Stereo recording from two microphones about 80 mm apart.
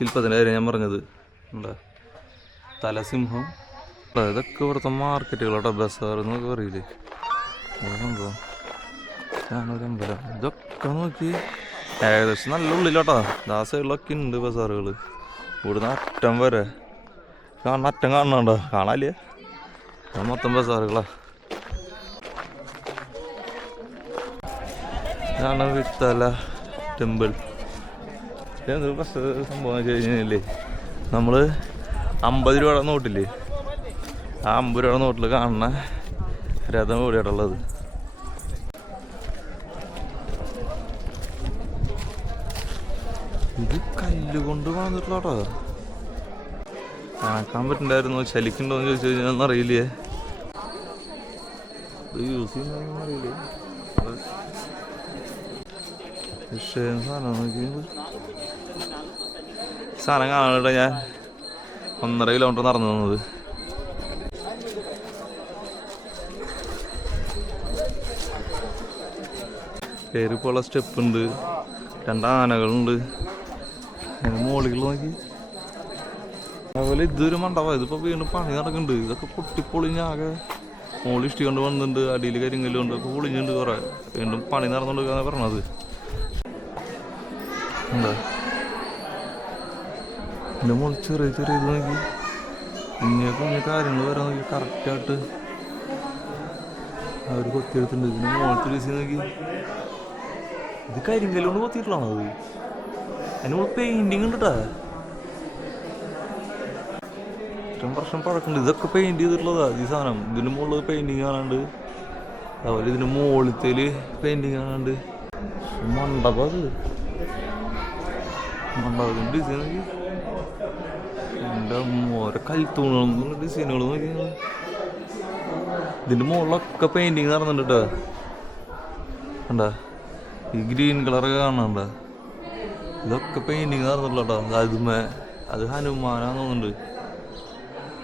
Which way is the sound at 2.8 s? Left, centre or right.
Centre.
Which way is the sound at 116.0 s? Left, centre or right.
Left.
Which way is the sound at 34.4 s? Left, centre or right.
Centre.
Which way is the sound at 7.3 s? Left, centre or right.
Right.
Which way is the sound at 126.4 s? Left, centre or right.
Centre.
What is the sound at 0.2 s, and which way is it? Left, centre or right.
Speech, centre.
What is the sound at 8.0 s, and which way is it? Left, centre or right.
Speech, right.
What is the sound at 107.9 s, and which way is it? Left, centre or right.
A man's voice, centre.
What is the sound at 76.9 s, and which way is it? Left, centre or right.
Speech, centre.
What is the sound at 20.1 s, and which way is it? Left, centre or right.
Speech, centre.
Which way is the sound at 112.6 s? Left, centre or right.
Centre.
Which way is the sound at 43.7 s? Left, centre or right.
Centre.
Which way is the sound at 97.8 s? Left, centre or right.
Centre.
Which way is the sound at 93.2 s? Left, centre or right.
Centre.